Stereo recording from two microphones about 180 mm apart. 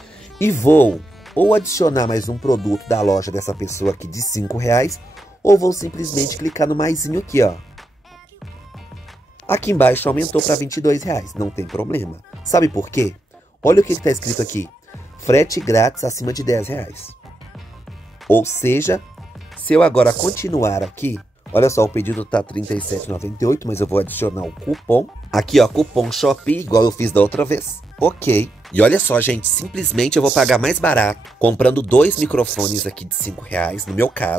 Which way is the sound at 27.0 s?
10° left (ahead or behind).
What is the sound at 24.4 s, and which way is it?
Speech, centre (ahead or behind).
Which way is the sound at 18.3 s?
15° left (ahead or behind).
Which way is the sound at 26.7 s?
20° left (ahead or behind).